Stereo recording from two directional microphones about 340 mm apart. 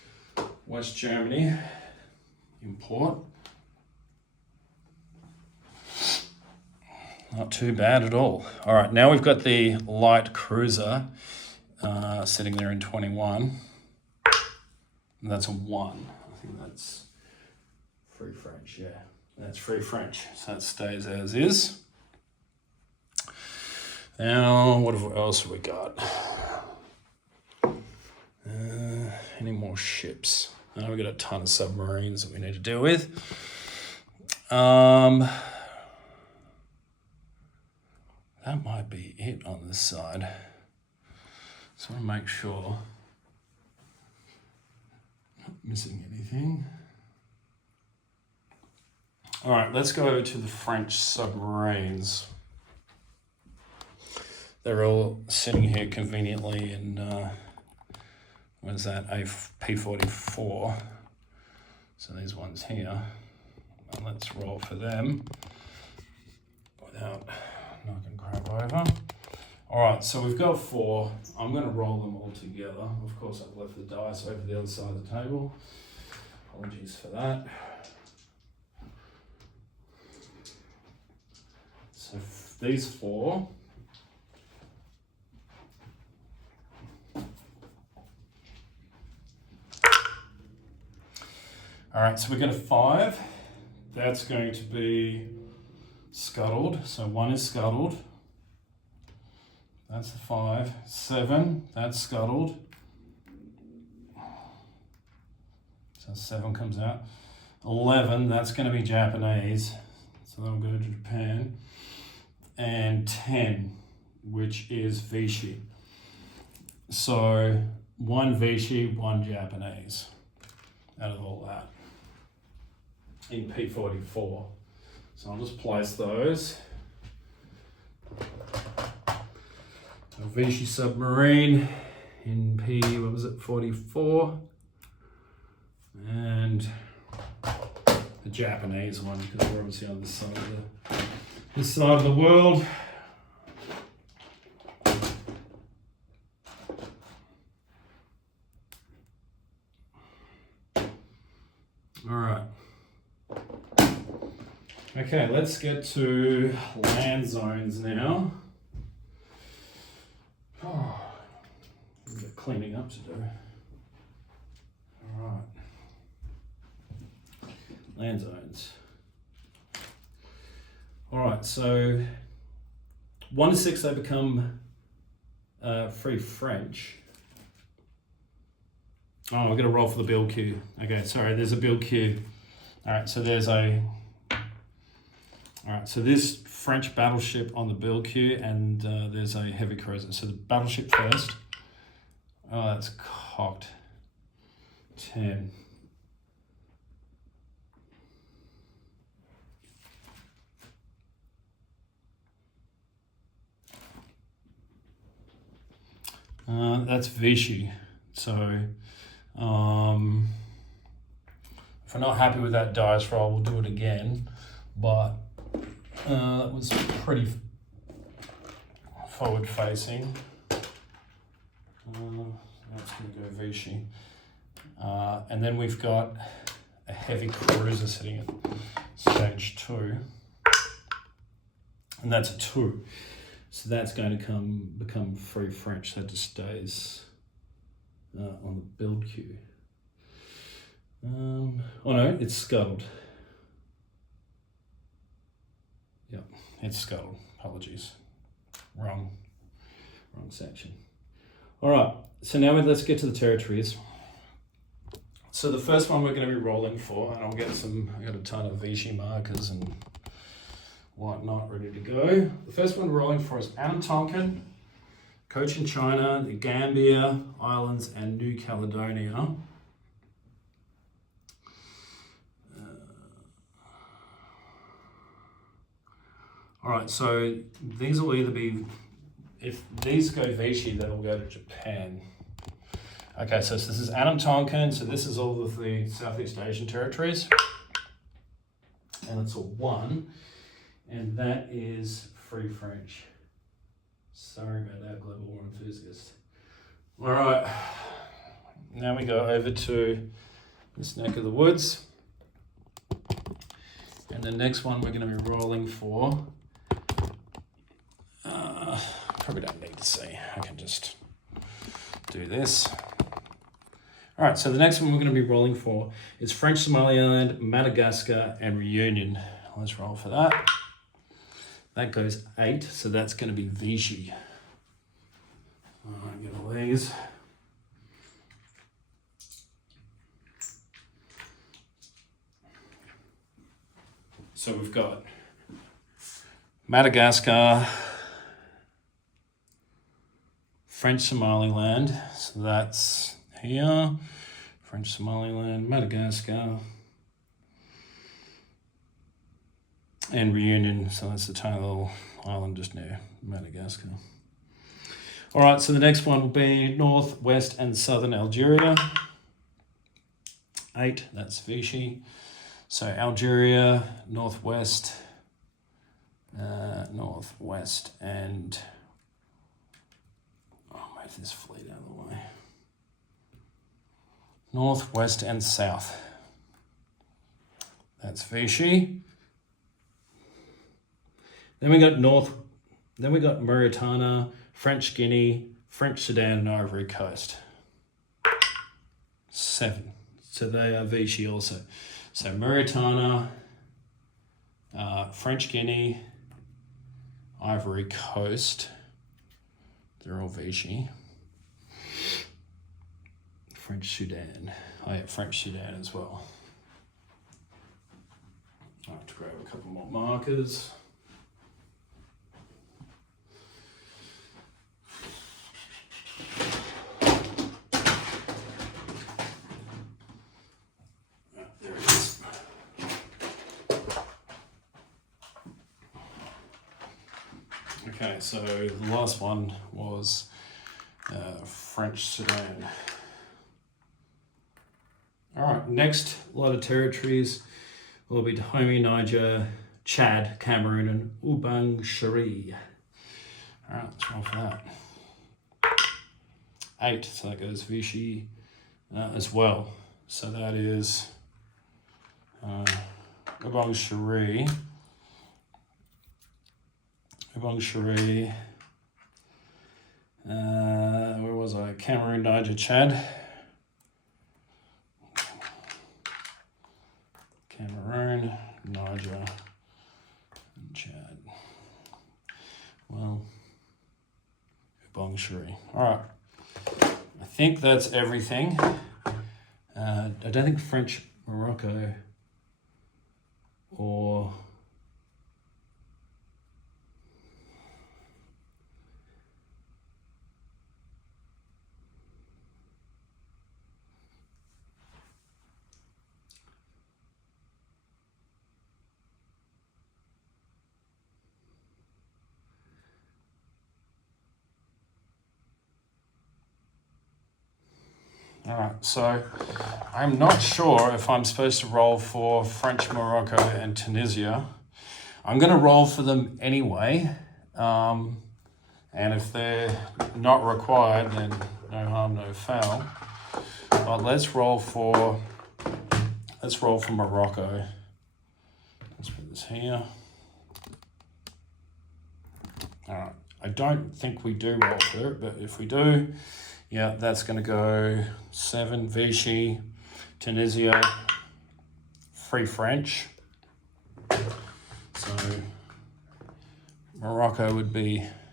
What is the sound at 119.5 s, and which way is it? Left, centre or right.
Speech, centre.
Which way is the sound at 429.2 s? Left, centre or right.
Centre.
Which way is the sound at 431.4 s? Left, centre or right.
Centre.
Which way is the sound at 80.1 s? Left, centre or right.
Centre.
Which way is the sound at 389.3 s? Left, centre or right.
Centre.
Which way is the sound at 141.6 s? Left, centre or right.
Centre.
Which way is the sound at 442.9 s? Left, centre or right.
Left.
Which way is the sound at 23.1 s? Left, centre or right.
Centre.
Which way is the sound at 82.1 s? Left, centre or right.
Centre.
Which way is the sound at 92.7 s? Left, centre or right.
Centre.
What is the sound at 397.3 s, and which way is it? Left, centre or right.
Speech, left.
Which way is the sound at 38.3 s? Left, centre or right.
Centre.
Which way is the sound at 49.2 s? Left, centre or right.
Centre.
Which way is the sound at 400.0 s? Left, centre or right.
Centre.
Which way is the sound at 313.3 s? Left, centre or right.
Left.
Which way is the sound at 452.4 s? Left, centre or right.
Centre.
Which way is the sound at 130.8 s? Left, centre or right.
Centre.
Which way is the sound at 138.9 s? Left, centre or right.
Centre.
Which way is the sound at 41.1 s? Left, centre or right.
Centre.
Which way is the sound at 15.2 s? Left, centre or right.
Centre.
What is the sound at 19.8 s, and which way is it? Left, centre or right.
Speech, centre.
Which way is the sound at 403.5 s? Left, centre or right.
Left.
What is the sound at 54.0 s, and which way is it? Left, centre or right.
Speech, centre.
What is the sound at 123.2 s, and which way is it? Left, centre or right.
Speech, centre.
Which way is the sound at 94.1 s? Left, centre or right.
Centre.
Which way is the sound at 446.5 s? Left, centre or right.
Centre.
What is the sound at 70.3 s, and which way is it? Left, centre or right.
Speech, centre.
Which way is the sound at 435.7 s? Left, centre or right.
Left.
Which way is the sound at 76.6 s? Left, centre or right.
Centre.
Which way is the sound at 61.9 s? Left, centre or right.
Centre.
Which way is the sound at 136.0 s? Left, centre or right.
Centre.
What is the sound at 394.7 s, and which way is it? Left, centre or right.
Speech, centre.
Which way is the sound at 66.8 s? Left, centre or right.
Centre.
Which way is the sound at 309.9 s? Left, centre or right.
Centre.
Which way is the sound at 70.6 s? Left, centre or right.
Centre.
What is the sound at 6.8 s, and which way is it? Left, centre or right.
Speech, centre.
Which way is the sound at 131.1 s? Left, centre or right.
Centre.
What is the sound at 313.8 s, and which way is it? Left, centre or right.
Speech, centre.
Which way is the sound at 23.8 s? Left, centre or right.
Centre.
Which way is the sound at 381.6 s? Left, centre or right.
Left.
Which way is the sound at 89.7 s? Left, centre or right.
Centre.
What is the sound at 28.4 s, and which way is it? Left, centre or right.
Speech, centre.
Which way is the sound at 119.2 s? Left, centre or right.
Centre.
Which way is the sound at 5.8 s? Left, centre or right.
Centre.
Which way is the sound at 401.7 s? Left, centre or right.
Left.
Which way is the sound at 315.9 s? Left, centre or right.
Left.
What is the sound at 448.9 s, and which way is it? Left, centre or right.
Speech, left.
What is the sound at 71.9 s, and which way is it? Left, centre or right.
A man's voice, centre.